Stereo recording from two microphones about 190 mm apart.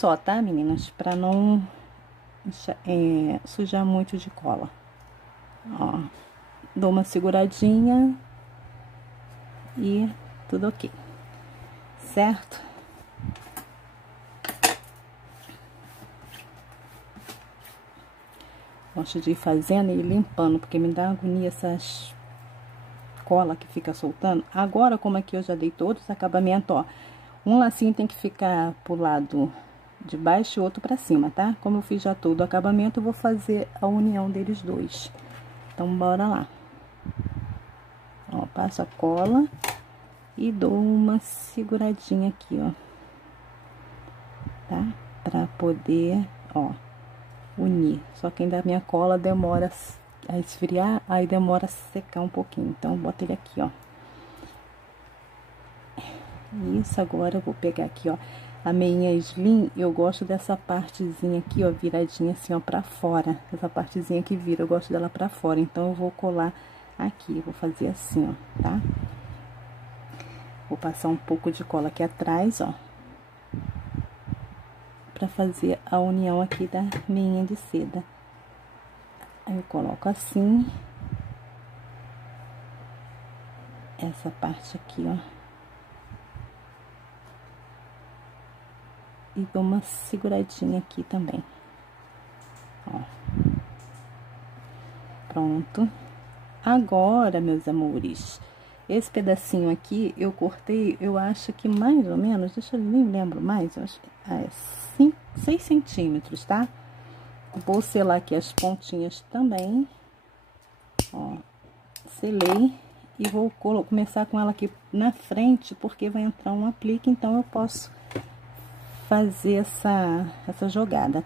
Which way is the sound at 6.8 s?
35° right (ahead or behind).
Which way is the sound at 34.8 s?
30° right (ahead or behind).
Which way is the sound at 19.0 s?
35° right (ahead or behind).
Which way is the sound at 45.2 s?
30° right (ahead or behind).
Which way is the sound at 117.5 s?
15° right (ahead or behind).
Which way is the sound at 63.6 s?
15° right (ahead or behind).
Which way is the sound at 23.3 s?
30° right (ahead or behind).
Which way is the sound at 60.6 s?
30° right (ahead or behind).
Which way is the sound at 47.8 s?
30° right (ahead or behind).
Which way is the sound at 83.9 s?
30° right (ahead or behind).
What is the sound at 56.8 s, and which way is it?
Speech, 35° right (ahead or behind).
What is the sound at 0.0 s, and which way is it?
Speech, 30° right (ahead or behind).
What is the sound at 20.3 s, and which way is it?
Speech, 25° right (ahead or behind).